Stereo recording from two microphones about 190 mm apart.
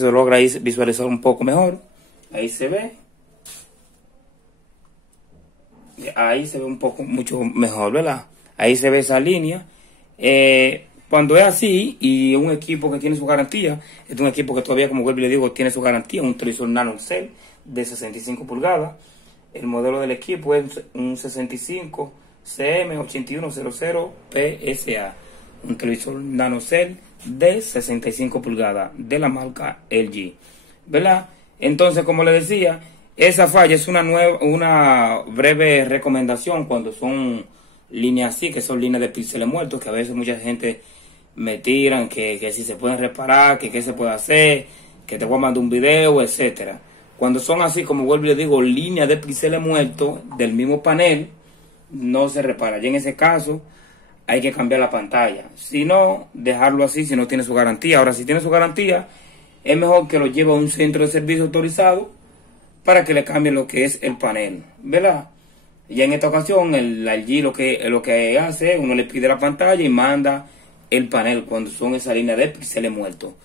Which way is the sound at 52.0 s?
45° left (ahead or behind).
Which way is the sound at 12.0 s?
65° left (ahead or behind).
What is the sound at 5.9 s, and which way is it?
Speech, 55° left (ahead or behind).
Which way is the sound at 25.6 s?
50° left (ahead or behind).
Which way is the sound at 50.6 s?
60° left (ahead or behind).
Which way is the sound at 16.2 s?
30° left (ahead or behind).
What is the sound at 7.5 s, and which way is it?
Speech, 25° left (ahead or behind).